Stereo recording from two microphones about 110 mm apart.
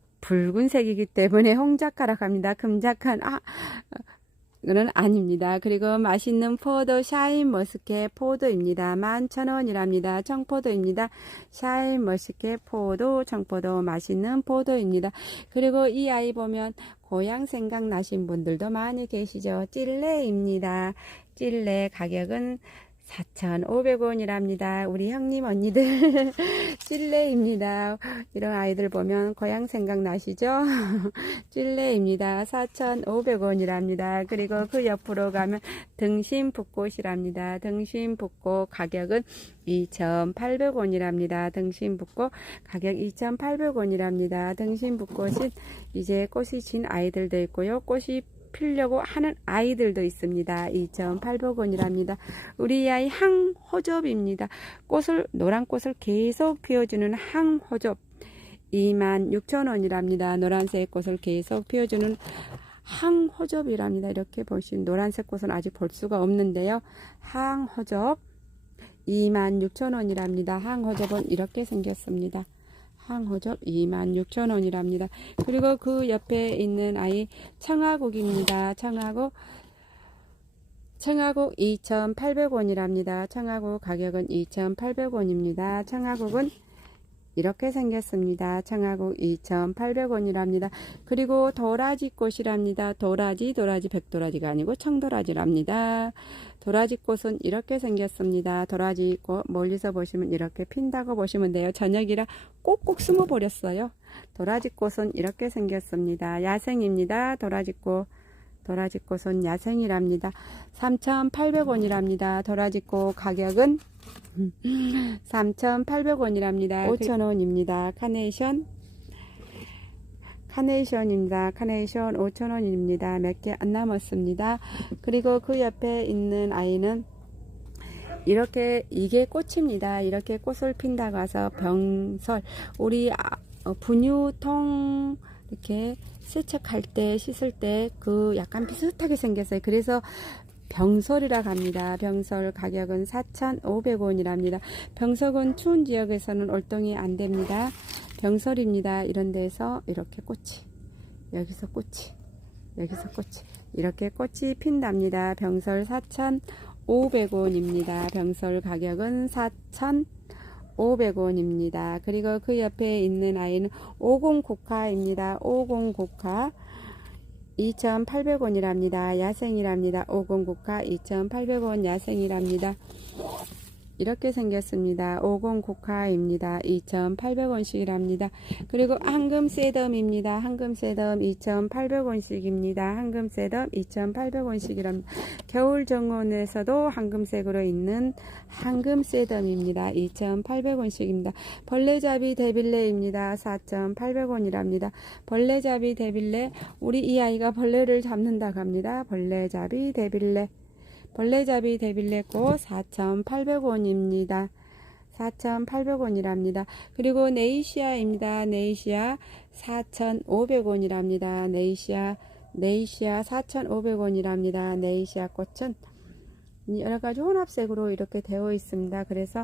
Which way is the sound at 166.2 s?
35° right (ahead or behind).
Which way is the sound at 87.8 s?
30° right (ahead or behind).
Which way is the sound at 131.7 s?
35° right (ahead or behind).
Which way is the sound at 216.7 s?
30° right (ahead or behind).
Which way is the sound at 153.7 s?
30° right (ahead or behind).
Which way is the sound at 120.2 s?
35° right (ahead or behind).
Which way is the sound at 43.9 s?
30° right (ahead or behind).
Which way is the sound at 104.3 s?
30° right (ahead or behind).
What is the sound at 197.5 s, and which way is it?
Speech, 40° right (ahead or behind).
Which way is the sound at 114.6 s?
40° right (ahead or behind).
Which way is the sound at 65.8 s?
40° right (ahead or behind).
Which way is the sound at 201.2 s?
40° right (ahead or behind).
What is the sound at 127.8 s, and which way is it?
A woman's voice, 25° right (ahead or behind).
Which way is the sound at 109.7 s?
30° right (ahead or behind).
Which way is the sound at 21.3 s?
15° right (ahead or behind).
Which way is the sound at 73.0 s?
40° right (ahead or behind).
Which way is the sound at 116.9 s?
35° right (ahead or behind).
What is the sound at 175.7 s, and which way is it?
A woman's voice, 30° right (ahead or behind).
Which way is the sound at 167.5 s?
30° right (ahead or behind).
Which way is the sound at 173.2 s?
55° right (ahead or behind).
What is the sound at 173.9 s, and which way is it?
A woman's voice, 35° right (ahead or behind).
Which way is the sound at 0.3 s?
15° right (ahead or behind).